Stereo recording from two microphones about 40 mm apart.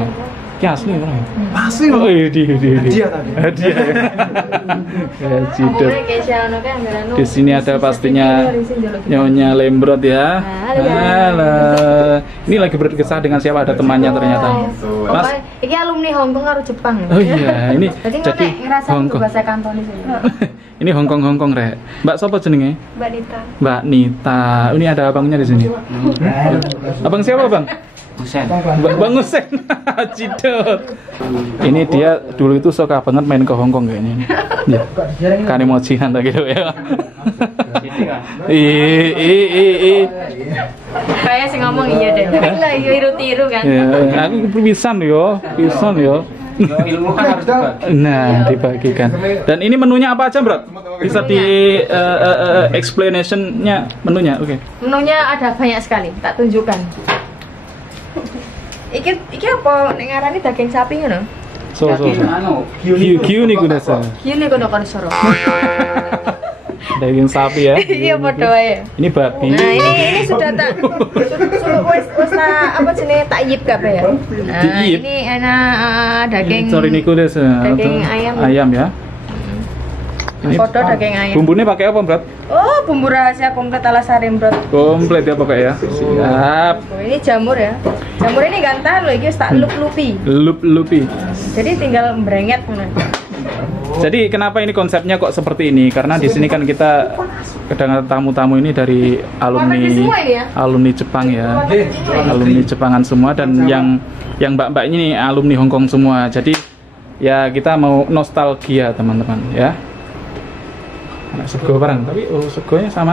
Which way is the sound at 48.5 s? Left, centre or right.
Right.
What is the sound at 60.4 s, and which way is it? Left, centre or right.
A man's voice, right.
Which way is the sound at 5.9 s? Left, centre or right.
Right.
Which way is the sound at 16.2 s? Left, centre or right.
Right.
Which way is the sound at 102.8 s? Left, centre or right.
Right.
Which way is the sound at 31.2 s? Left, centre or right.
Right.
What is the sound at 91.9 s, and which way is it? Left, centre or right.
Speech, centre.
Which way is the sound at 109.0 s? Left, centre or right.
Right.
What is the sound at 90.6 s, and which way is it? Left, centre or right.
Speech, right.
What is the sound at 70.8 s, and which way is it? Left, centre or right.
A woman's voice, right.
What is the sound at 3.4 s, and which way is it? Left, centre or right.
Speech, centre.